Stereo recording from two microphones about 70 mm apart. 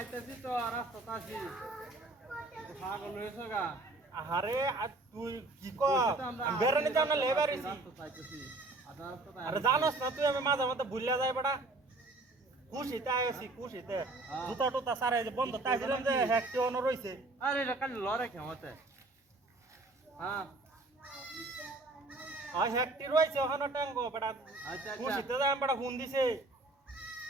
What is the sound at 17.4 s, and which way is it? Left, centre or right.
A man's voice, left.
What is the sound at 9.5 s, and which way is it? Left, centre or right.
A man's voice, right.